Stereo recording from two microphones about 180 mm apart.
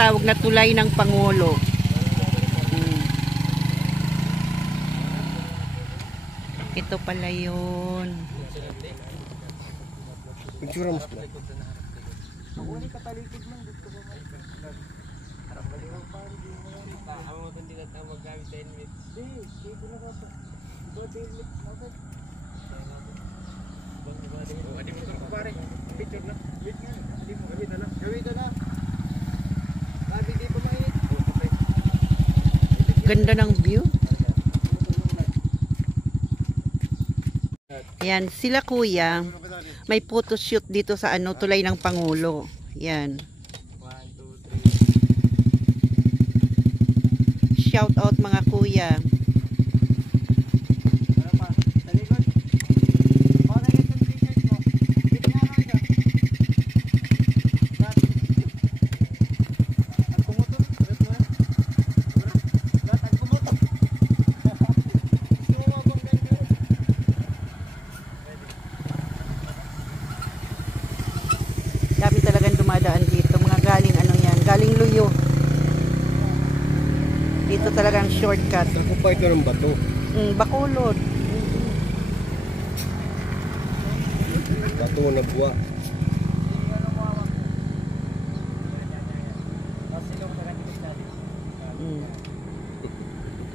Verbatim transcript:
Tawag na tulay ng Pangulo. Hmm. Ito pala yun. Picture mo sila. Ako ni katalikod man dito ba may harap ba yung pan di mo kita amo mo hindi ka maggamit ten minutes. Di, di ko na dapat. Ito ten minutes dapat. Bang ba di mo adi mo ko pare. Picture na. Wait nga. Di mo gawin na lang. Gawin na lang. Sabi di pa mainit. Ganda ng view. Yan, sila kuya. May photoshoot dito sa ano, tulay ng Pangulo. Yan. Shout out mga kuya. Dami talagang dumadaan dito. Mga galing ano yan. Galing Luyo. Dito talagang shortcut. Ako pa ito ng bato. Mm, Bacolod. Bato na buwa. Mm.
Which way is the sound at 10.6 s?
60° left (ahead or behind).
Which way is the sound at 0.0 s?
5° left (ahead or behind).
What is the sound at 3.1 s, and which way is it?
Vehicle, 5° left (ahead or behind).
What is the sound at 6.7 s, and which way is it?
Speech, centre (ahead or behind).